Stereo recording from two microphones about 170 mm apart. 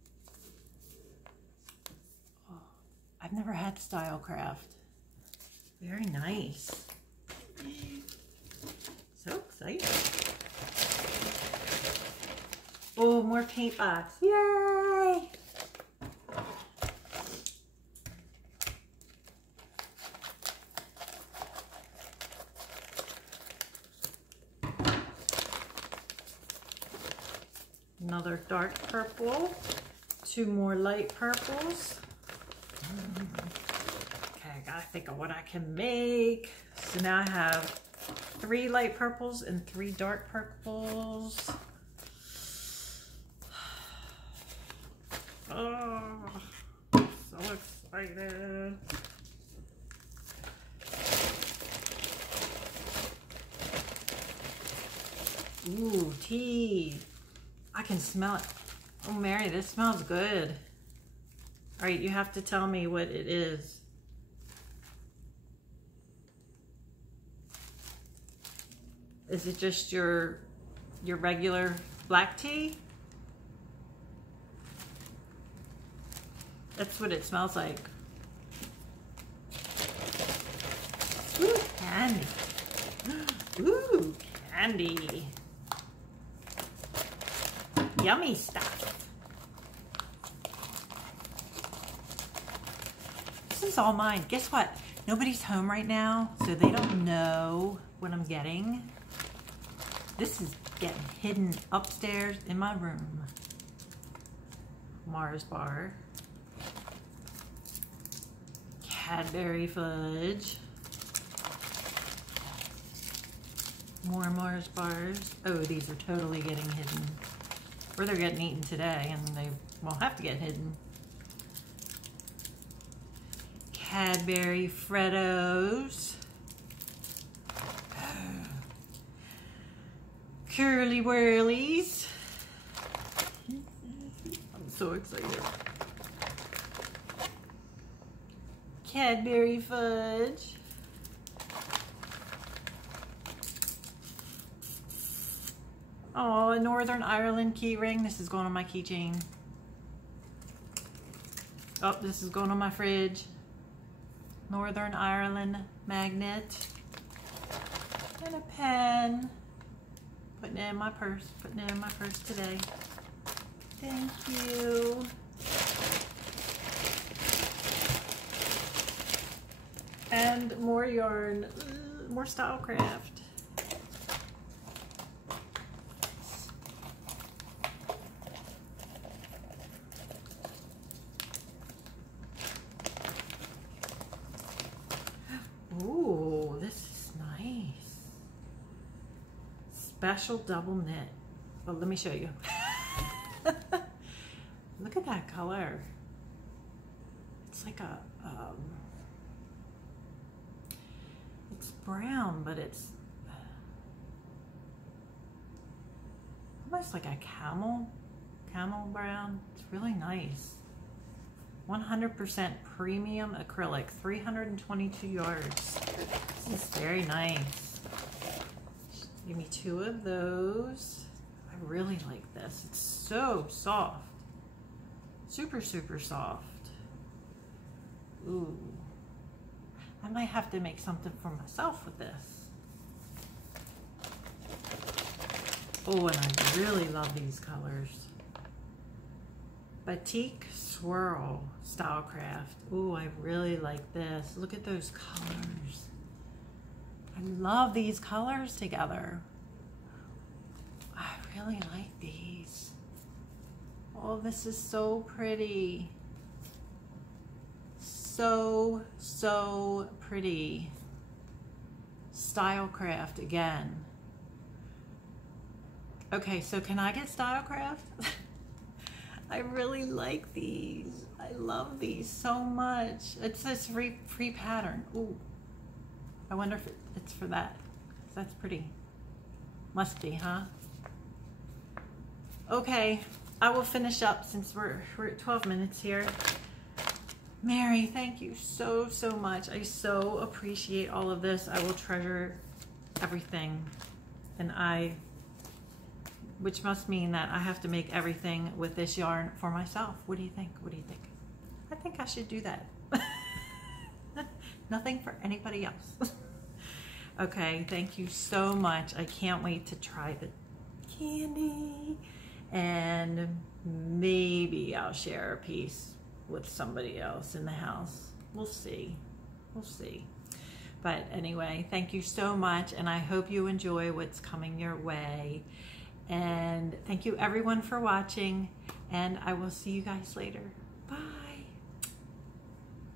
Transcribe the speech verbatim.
Oh, I've never had Stylecraft. Very nice. So excited. Oh, more paint box. Yay! Another dark purple. Two more light purples. Okay, I gotta think of what I can make. So now I have three light purples and three dark purples. Oh, so excited. Ooh, tea. I can smell it. Oh, Mary, this smells good. All right, you have to tell me what it is. Is it just your your regular black tea? That's what it smells like. Ooh, candy. Ooh, candy. Yummy stuff. This is all mine. Guess what? Nobody's home right now, so they don't know what I'm getting. This is getting hidden upstairs in my room. Mars bar. Cadbury fudge. More Mars bars. Oh, these are totally getting hidden. Or they're getting eaten today and they won't have to get hidden. Cadbury Freddos. Curly Whirlies. I'm so excited. Cadbury Fudge. Oh, a Northern Ireland key ring. This is going on my keychain. Oh, this is going on my fridge. Northern Ireland magnet. And a pen. Putting it in my purse. Putting it in my purse today. Thank you. And more yarn. Uh, more Stylecraft. Ooh, this is nice. Special double knit. Well, let me show you. Look at that color. It's like a, um, it's brown, but it's almost like a camel, camel brown. It's really nice. one hundred percent premium acrylic, three hundred twenty-two yards. This is very nice. Give me two of those. I really like this. It's so soft. Super, super soft. Ooh. I might have to make something for myself with this. Oh, and I really love these colors. Batik Swirl Stylecraft. Ooh, I really like this. Look at those colors. I love these colors together. I really like these. Oh, this is so pretty. So, so pretty. Stylecraft again. Okay, so can I get Stylecraft? I really like these. I love these so much. It's this free, free pattern. Ooh, I wonder if it, it's for that. That's pretty. Must be, huh? Okay, I will finish up since we're, we're at twelve minutes here. Mary, thank you so, so much. I so appreciate all of this. I will treasure everything. And I, which must mean that I have to make everything with this yarn for myself. What do you think? What do you think? I think I should do that. Nothing for anybody else. Okay, thank you so much. I can't wait to try the candy. And maybe I'll share a piece with somebody else in the house. We'll see. We'll see. But anyway, thank you so much. And I hope you enjoy what's coming your way. And thank you everyone for watching. And I will see you guys later. Bye.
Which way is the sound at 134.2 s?
10° right (ahead or behind).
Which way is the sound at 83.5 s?
5° right (ahead or behind).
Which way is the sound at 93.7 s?
Centre (ahead or behind).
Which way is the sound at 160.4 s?
5° right (ahead or behind).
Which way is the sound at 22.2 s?
Centre (ahead or behind).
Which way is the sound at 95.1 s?
Centre (ahead or behind).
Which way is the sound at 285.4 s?
10° right (ahead or behind).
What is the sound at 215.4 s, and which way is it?
Stir, 45° right (ahead or behind).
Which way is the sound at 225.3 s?
10° right (ahead or behind).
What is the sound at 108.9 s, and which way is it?
Speech, 5° right (ahead or behind).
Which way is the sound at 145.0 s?
10° right (ahead or behind).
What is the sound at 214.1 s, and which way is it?
Speech, 5° right (ahead or behind).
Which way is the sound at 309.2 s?
5° right (ahead or behind).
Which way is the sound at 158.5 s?
10° right (ahead or behind).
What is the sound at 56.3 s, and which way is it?
Speech, 5° right (ahead or behind).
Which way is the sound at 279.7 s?
5° right (ahead or behind).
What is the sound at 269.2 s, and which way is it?
Speech, 5° right (ahead or behind).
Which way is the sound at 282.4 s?
5° right (ahead or behind).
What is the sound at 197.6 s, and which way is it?
A woman's voice, 5° right (ahead or behind).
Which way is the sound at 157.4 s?
20° right (ahead or behind).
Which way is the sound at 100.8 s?
5° right (ahead or behind).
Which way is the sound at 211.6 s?
10° right (ahead or behind).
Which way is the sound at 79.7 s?
45° right (ahead or behind).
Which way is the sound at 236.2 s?
40° right (ahead or behind).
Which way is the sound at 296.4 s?
5° right (ahead or behind).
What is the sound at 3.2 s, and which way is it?
Speech, 5° right (ahead or behind).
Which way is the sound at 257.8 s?
Centre (ahead or behind).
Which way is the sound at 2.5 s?
10° right (ahead or behind).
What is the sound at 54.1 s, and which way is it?
Crumpling, 50° right (ahead or behind).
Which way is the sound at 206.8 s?
10° right (ahead or behind).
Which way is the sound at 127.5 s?
30° right (ahead or behind).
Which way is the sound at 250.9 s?
5° right (ahead or behind).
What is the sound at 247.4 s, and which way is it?
Speech, 5° right (ahead or behind).